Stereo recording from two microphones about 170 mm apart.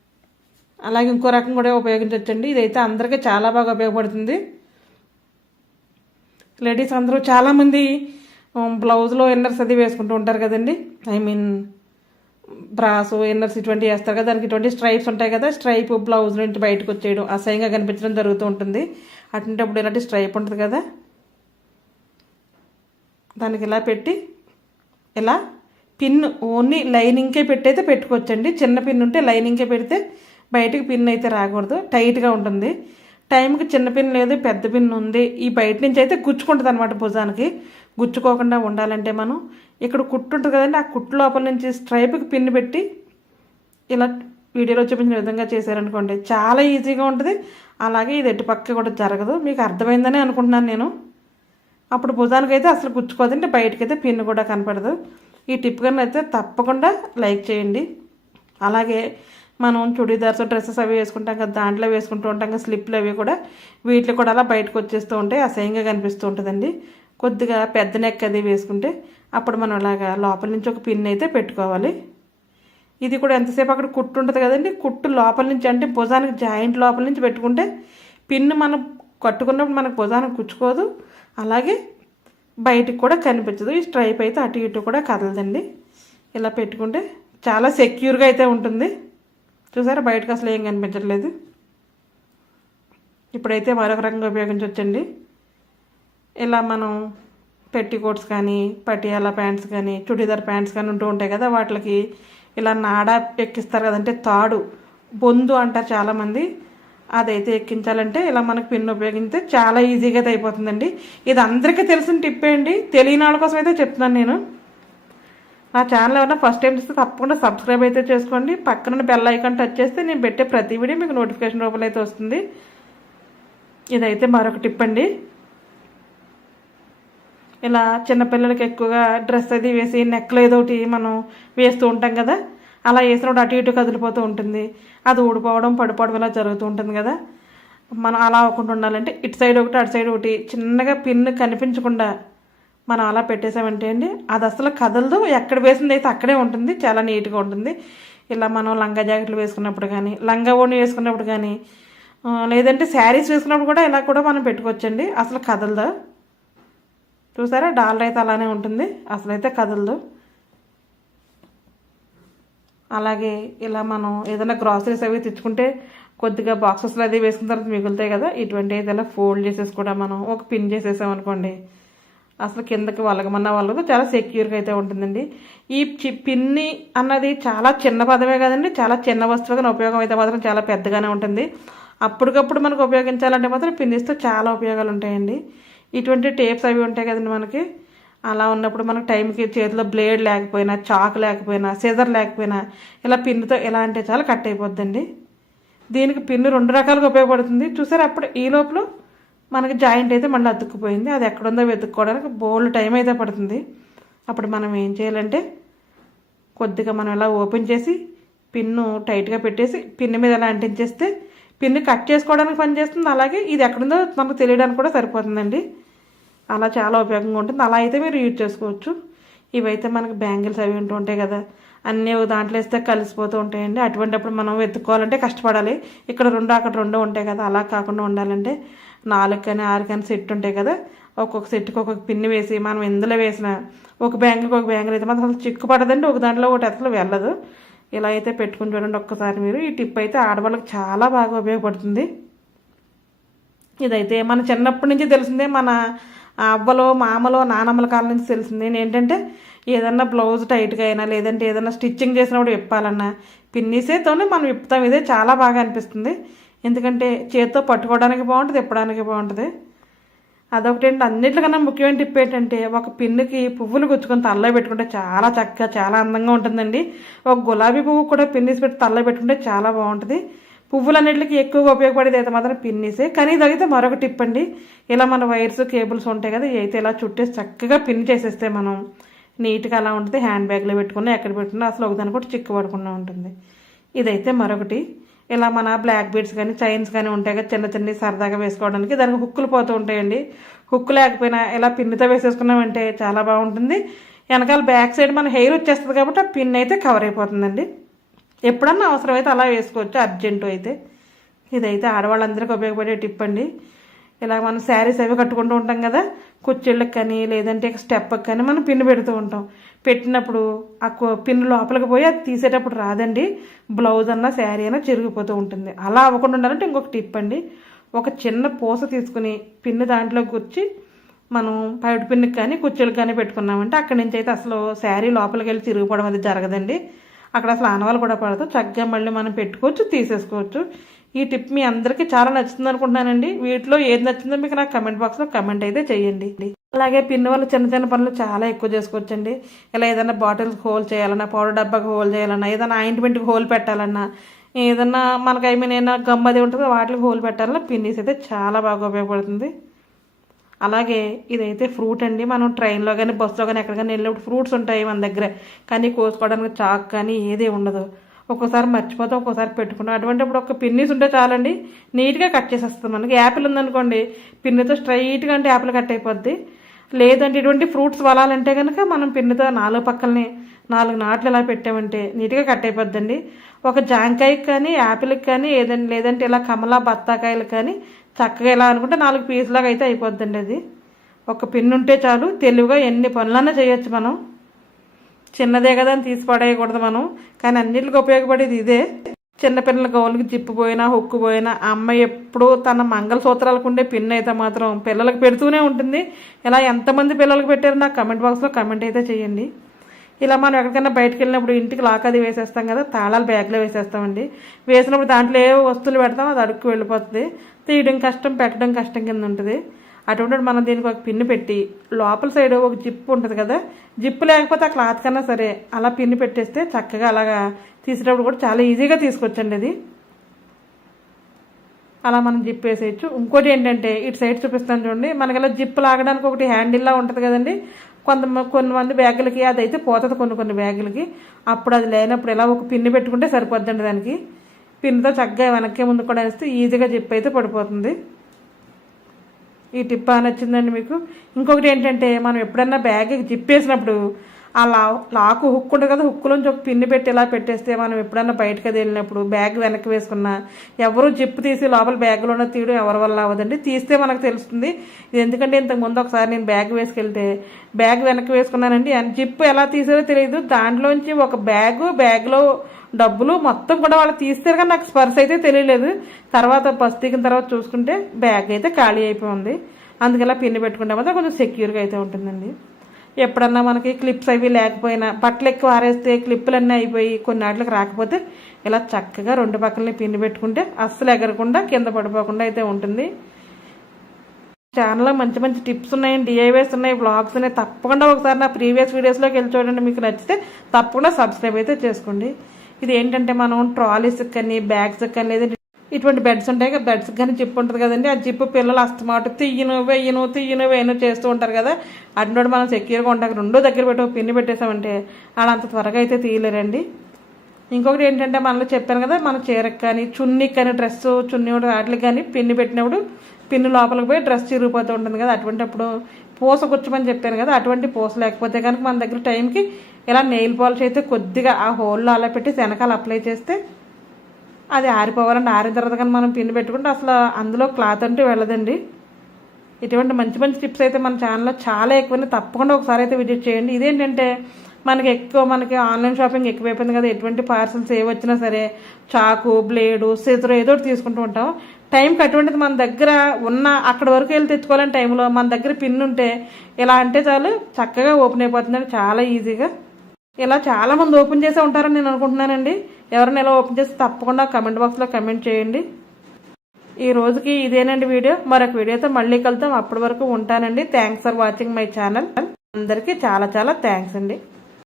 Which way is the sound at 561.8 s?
5° right (ahead or behind).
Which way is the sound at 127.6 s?
5° left (ahead or behind).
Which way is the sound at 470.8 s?
5° left (ahead or behind).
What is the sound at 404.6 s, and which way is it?
A woman's voice, centre (ahead or behind).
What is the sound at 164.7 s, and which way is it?
Speech, centre (ahead or behind).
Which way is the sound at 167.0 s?
10° right (ahead or behind).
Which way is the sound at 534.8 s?
5° right (ahead or behind).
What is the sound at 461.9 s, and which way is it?
Speech, 5° right (ahead or behind).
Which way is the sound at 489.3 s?
5° right (ahead or behind).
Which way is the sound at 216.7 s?
5° left (ahead or behind).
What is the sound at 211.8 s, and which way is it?
A woman's voice, 5° left (ahead or behind).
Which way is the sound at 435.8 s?
5° left (ahead or behind).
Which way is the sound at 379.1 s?
10° right (ahead or behind).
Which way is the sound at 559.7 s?
5° right (ahead or behind).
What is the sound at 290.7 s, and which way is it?
A woman's voice, 5° left (ahead or behind).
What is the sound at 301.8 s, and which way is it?
A woman's voice, 5° left (ahead or behind).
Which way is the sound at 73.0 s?
Centre (ahead or behind).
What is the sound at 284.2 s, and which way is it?
A woman's voice, 5° left (ahead or behind).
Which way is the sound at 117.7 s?
10° left (ahead or behind).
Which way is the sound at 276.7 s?
5° left (ahead or behind).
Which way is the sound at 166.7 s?
10° left (ahead or behind).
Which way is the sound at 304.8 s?
10° right (ahead or behind).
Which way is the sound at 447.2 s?
5° left (ahead or behind).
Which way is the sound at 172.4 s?
10° right (ahead or behind).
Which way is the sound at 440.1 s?
10° left (ahead or behind).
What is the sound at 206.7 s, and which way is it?
A woman's voice, centre (ahead or behind).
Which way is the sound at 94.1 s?
Centre (ahead or behind).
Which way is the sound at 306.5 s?
10° left (ahead or behind).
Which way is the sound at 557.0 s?
10° left (ahead or behind).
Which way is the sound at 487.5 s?
10° left (ahead or behind).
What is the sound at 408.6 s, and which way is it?
Speech, 5° right (ahead or behind).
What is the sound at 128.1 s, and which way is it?
A woman's voice, 5° right (ahead or behind).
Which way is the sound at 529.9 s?
Centre (ahead or behind).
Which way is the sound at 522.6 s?
10° right (ahead or behind).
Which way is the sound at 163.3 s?
Centre (ahead or behind).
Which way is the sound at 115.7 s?
10° left (ahead or behind).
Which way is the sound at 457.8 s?
5° right (ahead or behind).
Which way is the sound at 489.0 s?
5° left (ahead or behind).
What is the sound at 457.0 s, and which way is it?
Speech, 10° left (ahead or behind).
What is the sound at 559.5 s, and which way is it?
A woman's voice, 10° left (ahead or behind).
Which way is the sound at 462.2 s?
10° left (ahead or behind).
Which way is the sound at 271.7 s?
Centre (ahead or behind).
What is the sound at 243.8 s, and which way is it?
Speech, 5° right (ahead or behind).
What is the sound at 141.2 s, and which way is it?
Speech, centre (ahead or behind).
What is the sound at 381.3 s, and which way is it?
A woman's voice, 5° left (ahead or behind).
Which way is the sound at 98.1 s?
Centre (ahead or behind).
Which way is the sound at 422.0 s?
10° left (ahead or behind).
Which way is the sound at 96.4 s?
Centre (ahead or behind).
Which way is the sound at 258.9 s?
Centre (ahead or behind).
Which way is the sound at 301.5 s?
10° right (ahead or behind).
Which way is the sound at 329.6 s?
Centre (ahead or behind).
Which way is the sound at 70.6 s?
Centre (ahead or behind).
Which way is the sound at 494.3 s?
10° right (ahead or behind).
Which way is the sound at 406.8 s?
5° right (ahead or behind).